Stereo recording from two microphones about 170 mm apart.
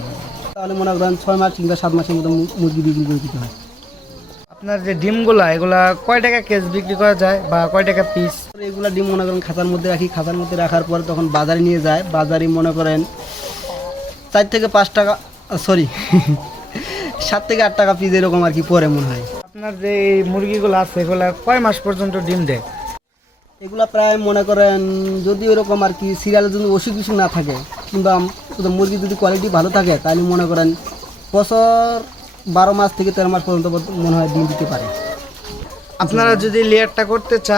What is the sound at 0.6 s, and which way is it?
Speech, 30° left (ahead or behind).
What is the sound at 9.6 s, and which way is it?
A man's voice, 20° left (ahead or behind).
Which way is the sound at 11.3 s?
Centre (ahead or behind).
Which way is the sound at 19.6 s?
5° right (ahead or behind).